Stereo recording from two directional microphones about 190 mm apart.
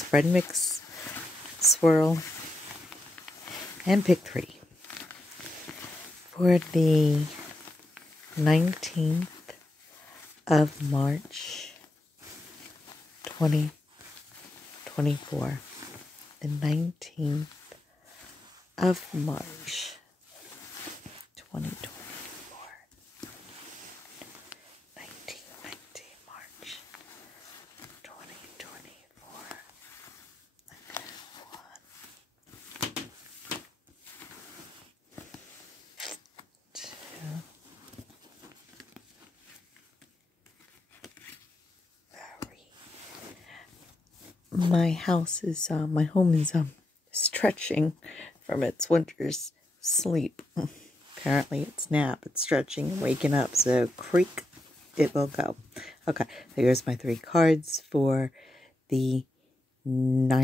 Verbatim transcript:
spread mix, swirl, and pick three. For the nineteenth of March, twenty twenty-four. The nineteenth of March, twenty twenty-four. nineteen nineteen March, twenty twenty-four. One, two, three. My house is, uh, my home is um stretching from its winter's sleep. Apparently it's nap, it's stretching and waking up, so creak, it will go. Okay, here's my three cards for the ninth.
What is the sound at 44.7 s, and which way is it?
Speech, centre (ahead or behind).